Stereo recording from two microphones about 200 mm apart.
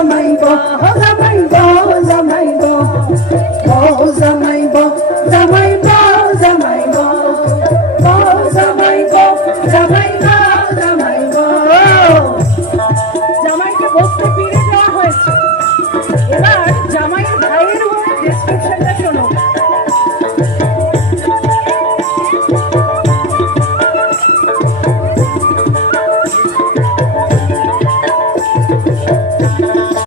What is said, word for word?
Zamai bo, zamai bo, zamai bo, bo zamai bo, zamai bo, zamai bo, bo zamai bo, zamai bo, zamai bo. জামাইকে বসতে ফিরে যাওয়া হয়েছে। এবার জামাইয়ের ভাইয়ের ডেসক্রিপশনটা শোনো।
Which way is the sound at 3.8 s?
35° left (ahead or behind).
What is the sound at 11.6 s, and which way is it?
Music, 50° left (ahead or behind).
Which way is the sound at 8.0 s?
40° left (ahead or behind).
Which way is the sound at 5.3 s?
40° left (ahead or behind).